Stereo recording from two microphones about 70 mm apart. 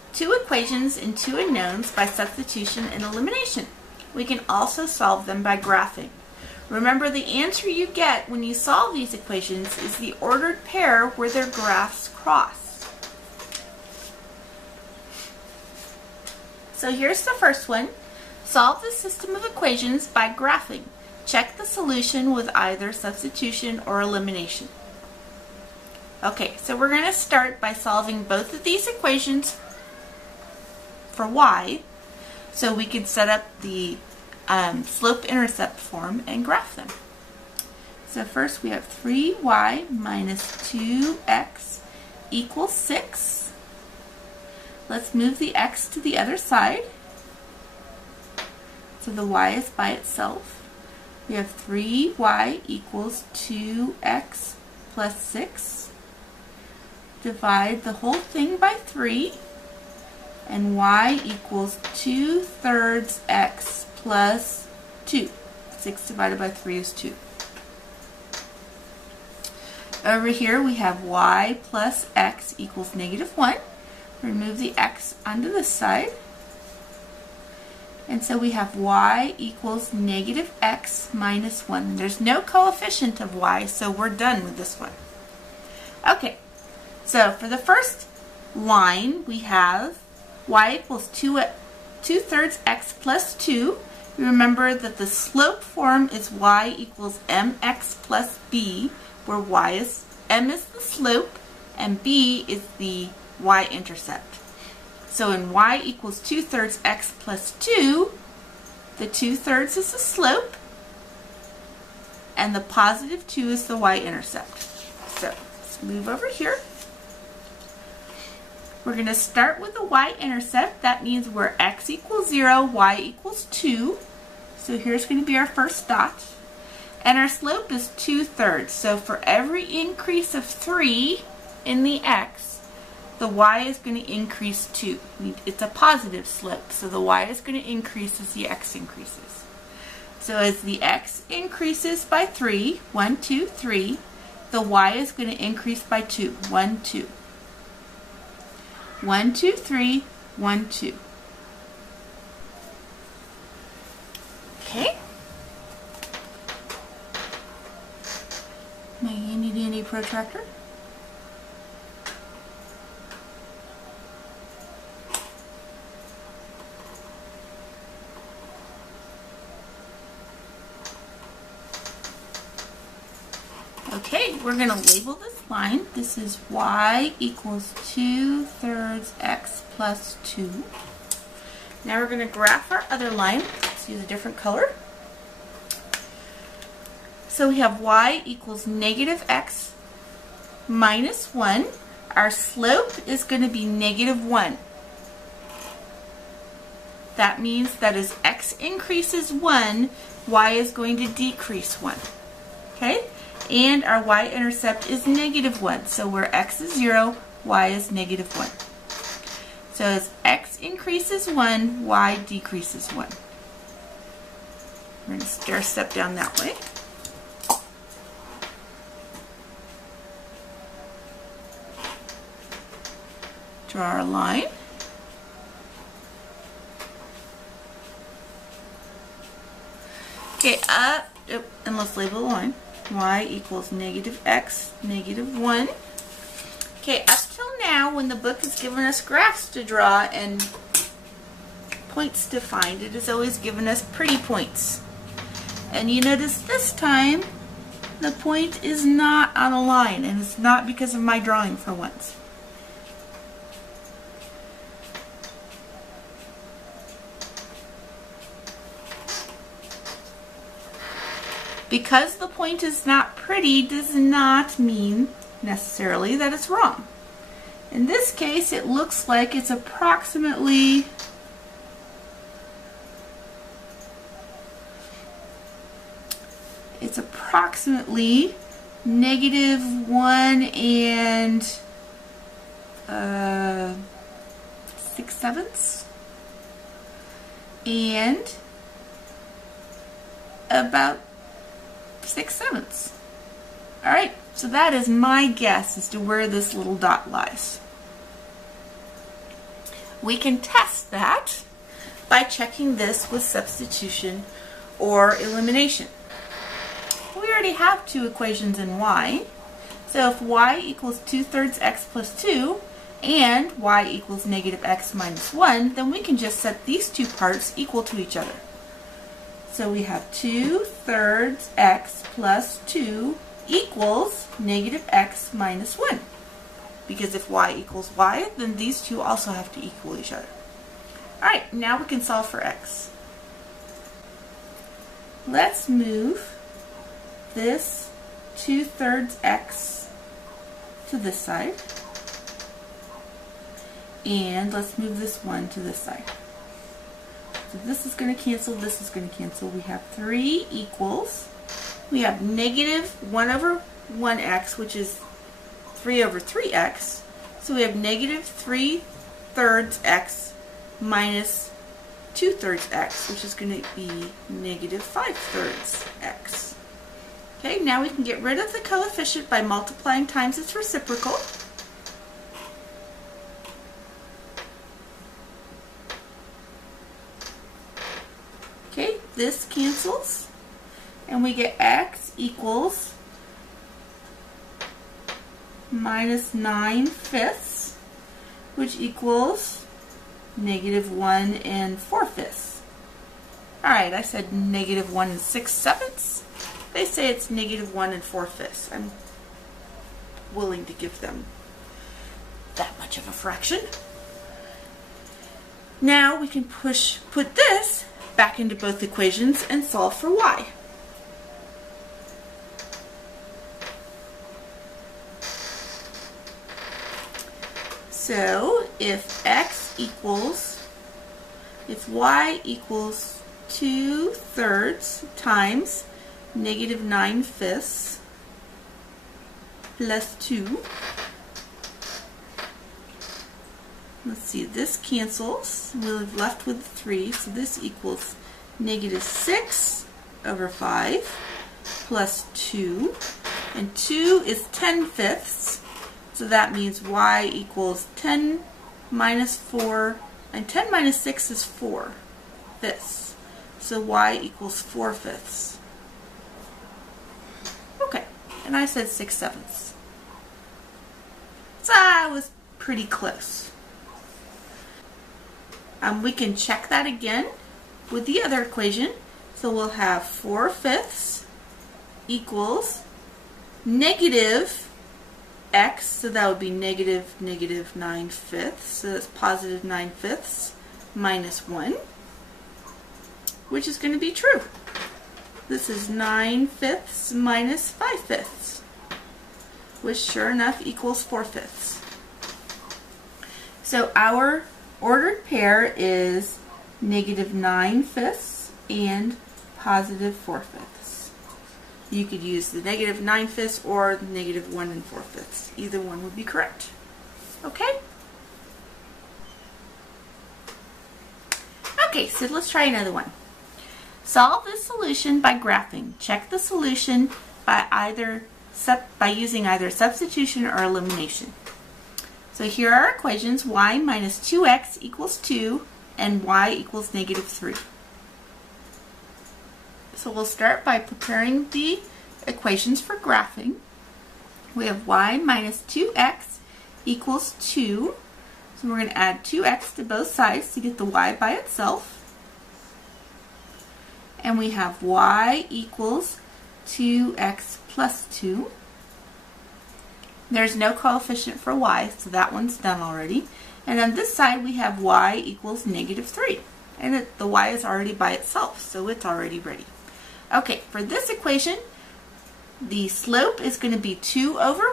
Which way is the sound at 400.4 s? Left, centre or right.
Centre.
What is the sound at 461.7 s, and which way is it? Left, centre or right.
A woman's voice, centre.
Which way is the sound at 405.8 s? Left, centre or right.
Centre.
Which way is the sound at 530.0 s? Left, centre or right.
Centre.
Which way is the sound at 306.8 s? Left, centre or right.
Left.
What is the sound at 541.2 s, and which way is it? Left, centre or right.
A woman's voice, centre.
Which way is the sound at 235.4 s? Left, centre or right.
Centre.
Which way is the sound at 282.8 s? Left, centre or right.
Centre.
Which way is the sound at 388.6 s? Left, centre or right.
Centre.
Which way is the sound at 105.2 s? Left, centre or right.
Centre.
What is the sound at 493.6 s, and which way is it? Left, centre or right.
Speech, left.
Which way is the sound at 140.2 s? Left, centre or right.
Centre.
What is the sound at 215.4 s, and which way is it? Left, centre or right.
Speech, centre.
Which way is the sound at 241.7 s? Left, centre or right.
Centre.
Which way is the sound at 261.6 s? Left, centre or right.
Centre.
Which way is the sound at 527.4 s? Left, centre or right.
Left.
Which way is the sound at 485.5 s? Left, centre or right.
Centre.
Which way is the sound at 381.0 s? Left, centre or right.
Left.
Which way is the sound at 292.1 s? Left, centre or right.
Centre.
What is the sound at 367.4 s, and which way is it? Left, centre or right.
A woman's voice, centre.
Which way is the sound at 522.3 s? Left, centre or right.
Centre.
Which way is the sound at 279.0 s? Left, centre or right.
Centre.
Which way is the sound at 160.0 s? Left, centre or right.
Centre.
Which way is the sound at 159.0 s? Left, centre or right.
Centre.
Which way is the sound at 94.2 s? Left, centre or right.
Centre.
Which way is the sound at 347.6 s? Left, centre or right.
Centre.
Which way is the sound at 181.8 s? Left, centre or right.
Centre.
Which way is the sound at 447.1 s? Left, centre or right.
Centre.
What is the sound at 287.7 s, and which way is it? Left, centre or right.
A woman's voice, centre.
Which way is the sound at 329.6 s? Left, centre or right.
Centre.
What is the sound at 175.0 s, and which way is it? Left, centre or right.
Speech, centre.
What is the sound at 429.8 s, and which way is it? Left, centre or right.
Speech, centre.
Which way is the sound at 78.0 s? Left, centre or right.
Centre.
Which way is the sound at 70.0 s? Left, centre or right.
Centre.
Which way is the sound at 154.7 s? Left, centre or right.
Centre.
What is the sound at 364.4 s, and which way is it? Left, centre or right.
A woman's voice, centre.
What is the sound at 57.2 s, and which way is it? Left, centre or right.
Speech, centre.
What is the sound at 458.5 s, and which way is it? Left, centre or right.
A woman's voice, centre.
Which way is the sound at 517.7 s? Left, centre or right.
Centre.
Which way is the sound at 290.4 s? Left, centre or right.
Centre.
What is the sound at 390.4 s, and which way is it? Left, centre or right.
Speech, centre.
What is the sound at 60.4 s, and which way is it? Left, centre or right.
Speech, centre.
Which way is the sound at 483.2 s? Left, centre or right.
Centre.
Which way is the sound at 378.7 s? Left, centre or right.
Centre.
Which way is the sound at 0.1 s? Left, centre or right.
Centre.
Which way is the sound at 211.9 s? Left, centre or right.
Centre.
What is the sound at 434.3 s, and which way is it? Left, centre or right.
Speech, centre.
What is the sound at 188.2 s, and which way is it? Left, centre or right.
A woman's voice, centre.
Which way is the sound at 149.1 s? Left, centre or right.
Centre.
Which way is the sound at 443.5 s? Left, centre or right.
Centre.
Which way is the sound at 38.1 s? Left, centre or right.
Centre.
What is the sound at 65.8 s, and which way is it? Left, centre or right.
Speech, centre.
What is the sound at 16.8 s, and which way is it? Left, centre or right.
A woman's voice, centre.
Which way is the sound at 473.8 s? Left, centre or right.
Centre.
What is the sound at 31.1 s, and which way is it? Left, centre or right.
A woman's voice, centre.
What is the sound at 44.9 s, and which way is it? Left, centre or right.
A woman's voice, centre.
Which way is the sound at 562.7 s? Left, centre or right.
Centre.